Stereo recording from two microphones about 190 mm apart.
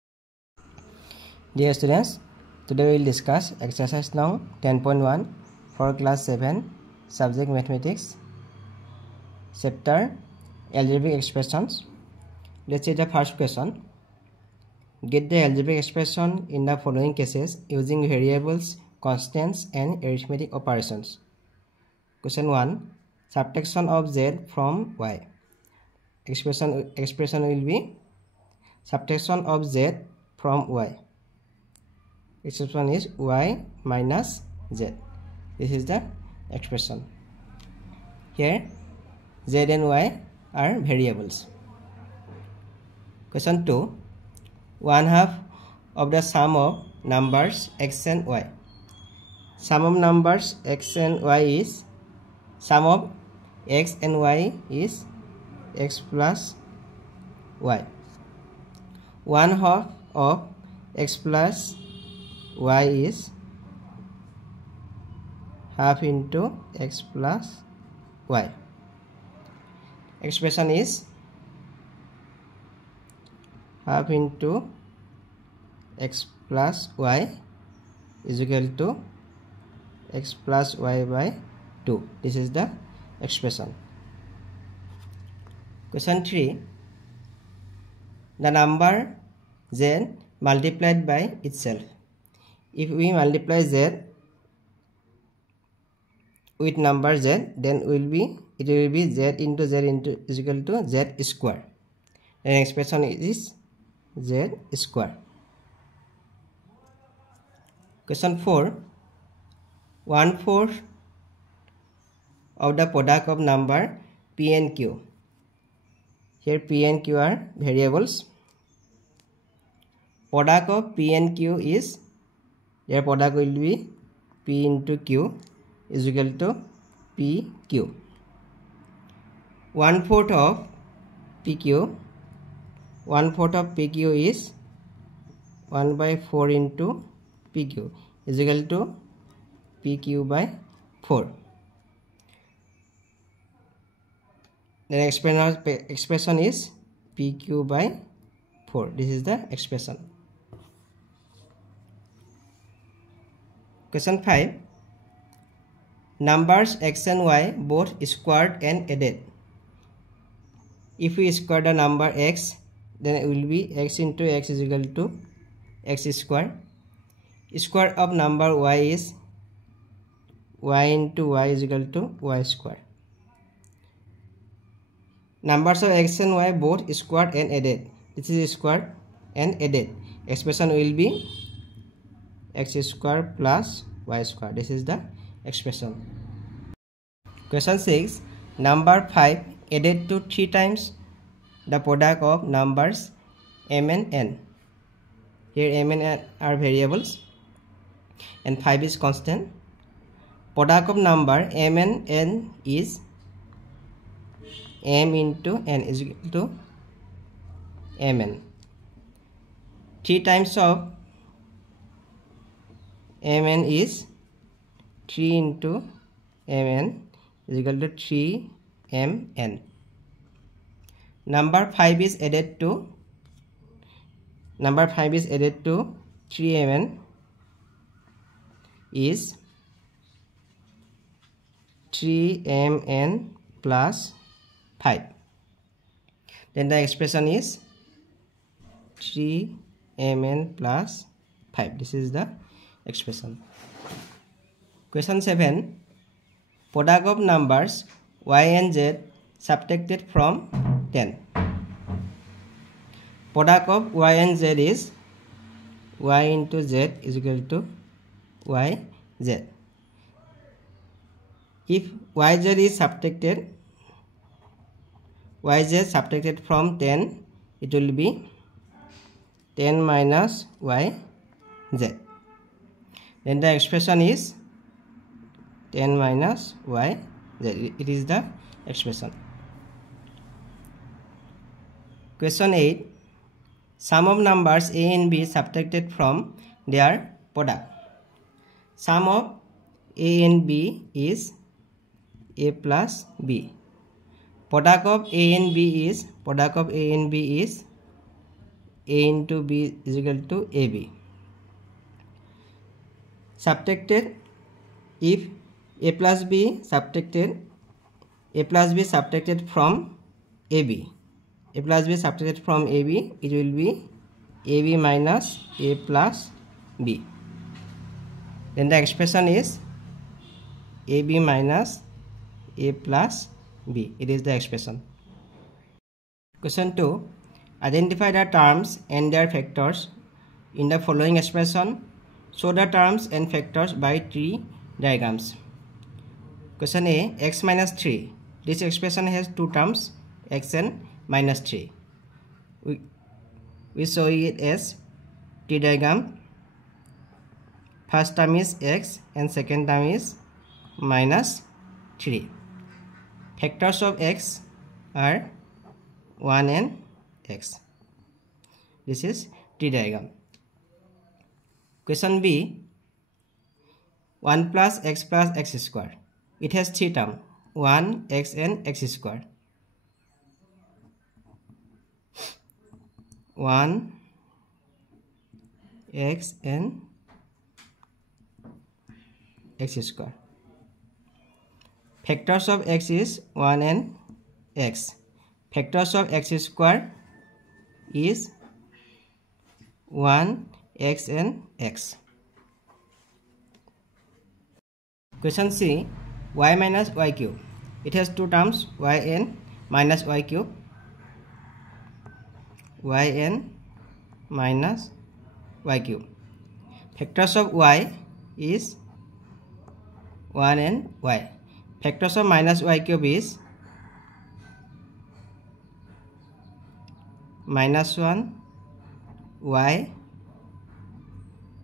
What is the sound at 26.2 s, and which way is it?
Speech, 30° right (ahead or behind).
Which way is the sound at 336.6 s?
40° right (ahead or behind).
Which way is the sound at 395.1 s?
40° right (ahead or behind).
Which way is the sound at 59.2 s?
30° right (ahead or behind).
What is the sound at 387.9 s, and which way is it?
Speech, 30° right (ahead or behind).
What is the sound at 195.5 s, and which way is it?
Speech, 35° right (ahead or behind).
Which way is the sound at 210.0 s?
35° right (ahead or behind).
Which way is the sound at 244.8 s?
40° right (ahead or behind).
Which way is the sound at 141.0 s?
30° right (ahead or behind).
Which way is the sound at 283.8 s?
40° right (ahead or behind).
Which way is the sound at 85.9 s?
35° right (ahead or behind).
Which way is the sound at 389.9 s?
30° right (ahead or behind).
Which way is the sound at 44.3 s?
35° right (ahead or behind).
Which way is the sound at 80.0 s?
25° right (ahead or behind).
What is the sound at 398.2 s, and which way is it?
Speech, 40° right (ahead or behind).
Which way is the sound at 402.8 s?
40° right (ahead or behind).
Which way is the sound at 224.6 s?
25° right (ahead or behind).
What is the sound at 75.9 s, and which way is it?
Speech, 25° right (ahead or behind).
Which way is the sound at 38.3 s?
30° right (ahead or behind).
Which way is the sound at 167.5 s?
35° right (ahead or behind).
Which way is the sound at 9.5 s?
25° right (ahead or behind).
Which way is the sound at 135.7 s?
25° right (ahead or behind).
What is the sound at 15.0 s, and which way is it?
Speech, 30° right (ahead or behind).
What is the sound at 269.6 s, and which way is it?
Speech, 30° right (ahead or behind).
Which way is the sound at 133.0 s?
30° right (ahead or behind).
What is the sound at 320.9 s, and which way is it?
Speech, 35° right (ahead or behind).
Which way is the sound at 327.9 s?
40° right (ahead or behind).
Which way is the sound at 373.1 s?
40° right (ahead or behind).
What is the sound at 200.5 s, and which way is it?
Speech, 30° right (ahead or behind).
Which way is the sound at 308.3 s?
30° right (ahead or behind).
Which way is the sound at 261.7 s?
35° right (ahead or behind).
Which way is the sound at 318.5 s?
45° right (ahead or behind).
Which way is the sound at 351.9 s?
40° right (ahead or behind).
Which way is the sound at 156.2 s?
35° right (ahead or behind).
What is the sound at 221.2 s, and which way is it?
Speech, 35° right (ahead or behind).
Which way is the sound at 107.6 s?
35° right (ahead or behind).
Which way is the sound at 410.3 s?
40° right (ahead or behind).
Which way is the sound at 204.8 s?
25° right (ahead or behind).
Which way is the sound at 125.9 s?
25° right (ahead or behind).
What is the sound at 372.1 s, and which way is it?
Sneeze, 40° right (ahead or behind).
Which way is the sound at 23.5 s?
30° right (ahead or behind).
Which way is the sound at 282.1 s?
40° right (ahead or behind).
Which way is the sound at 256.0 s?
30° right (ahead or behind).